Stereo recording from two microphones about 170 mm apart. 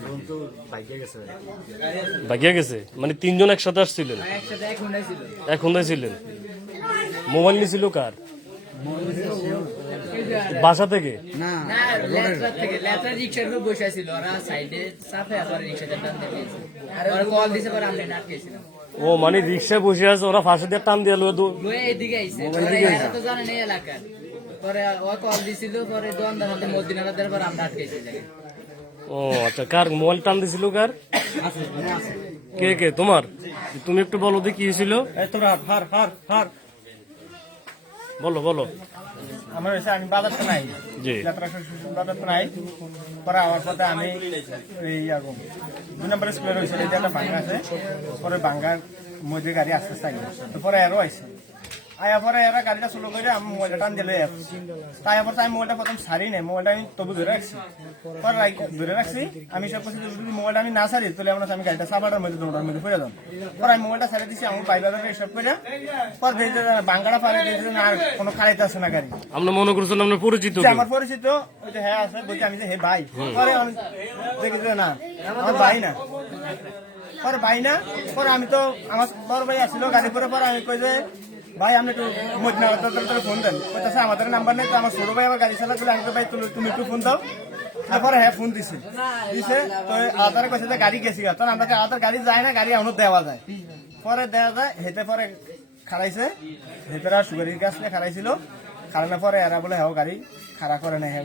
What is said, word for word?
ভাগিয়া গেছে মানে তিনজন একসাথে আসছিলেন এক ঘন্টায় ছিলেন মোবাইল নিয়েছিল কার বাসা থেকে ও মানে রিক্সায় বসে আছে ওরা ফাঁসে দিয়ে টান দিয়ে ও আচ্ছা কার মোবাইল টান দিছিল কার কে কে তোমার তুমি একটু বলো দি কি ছিল বলো বলো আমার আমি বাজার তো নাই বাজার তো নাই পরে আমার সাথে আমি এই দুই নম্বর স্কুলে রয়েছে একটা ভাঙ্গা আছে পরে ভাঙ্গার মধ্যে গাড়ি আসতে চাই তো পরে আরো আইসে আয়া পরে এরা গাড়িটা স্লো করে আমি মোবাইলটা টান দিলে তাই পরে আমি মোবাইলটা প্রথম সারি নাই মোবাইলটা আমি তবু ধরে রাখছি পরে ধরে রাখছি আমি সব কিছু যদি মোবাইলটা আমি না সারি তাহলে আমার আমি গাড়িটা সাবাটার মধ্যে দৌড়ার মধ্যে ফিরে যান পরে আমি মোবাইলটা সারি দিচ্ছি আমার পাইবার এসব করে পরে ভেজে বাঙ্গাটা পারে আর কোনো খাড়াইতে আসে না গাড়ি আমরা মনে করছেন আপনার পরিচিত আমার পরিচিত ওই যে হ্যাঁ আছে বলছি আমি যে হে ভাই পরে আমি দেখি না আমার ভাই না পরে ভাই না পরে আমি তো আমার বড় ভাই আসছিল গাড়ি করে পরে আমি কই যে ভাই আমি একটু মদিনা ফোন দেন আমাদের নাম্বার নেই তো আমার ছোট ভাই আবার গাড়ি চালাচ্ছিল আমি তো ভাই তুমি একটু ফোন দাও তারপরে হ্যাঁ ফোন দিছে দিছে তো আধারে কইছে যে গাড়ি গেছি তখন আমরা আধার গাড়ি যায় না গাড়ি এমন দেওয়া যায় পরে দেওয়া যায় হেঁটে পরে খাড়াইছে হেঁটেরা সুগারির গাছ নিয়ে খাড়াইছিল খাড়ানোর পরে এরা বলে হ্যাঁ গাড়ি খাড়া করে নেই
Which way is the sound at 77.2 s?
15° left (ahead or behind).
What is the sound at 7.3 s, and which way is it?
A man's voice, 15° left (ahead or behind).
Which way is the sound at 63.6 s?
15° left (ahead or behind).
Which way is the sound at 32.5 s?
10° left (ahead or behind).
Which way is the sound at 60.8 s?
15° left (ahead or behind).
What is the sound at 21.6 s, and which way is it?
A man's voice, 65° left (ahead or behind).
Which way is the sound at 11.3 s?
55° left (ahead or behind).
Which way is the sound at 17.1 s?
65° left (ahead or behind).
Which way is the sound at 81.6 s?
20° left (ahead or behind).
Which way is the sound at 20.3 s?
10° left (ahead or behind).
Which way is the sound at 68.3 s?
15° left (ahead or behind).